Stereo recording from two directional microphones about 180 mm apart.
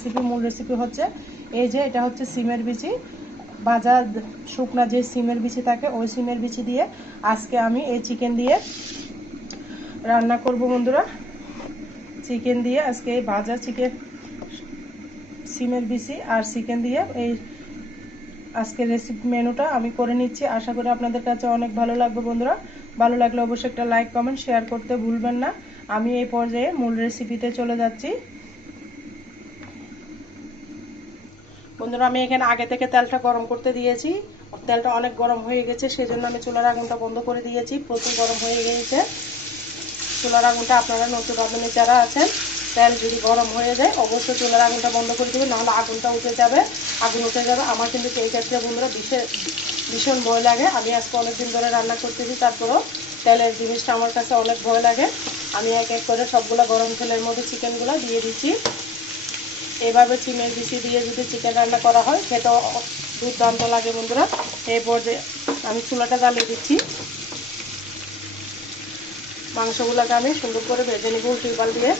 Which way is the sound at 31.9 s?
5° left (ahead or behind).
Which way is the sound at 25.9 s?
Centre (ahead or behind).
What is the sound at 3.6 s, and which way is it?
A woman's voice, 15° right (ahead or behind).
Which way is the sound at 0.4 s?
15° right (ahead or behind).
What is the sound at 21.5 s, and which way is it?
Speech, 5° right (ahead or behind).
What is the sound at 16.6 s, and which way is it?
A woman's voice, centre (ahead or behind).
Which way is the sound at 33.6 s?
25° left (ahead or behind).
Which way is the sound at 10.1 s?
5° right (ahead or behind).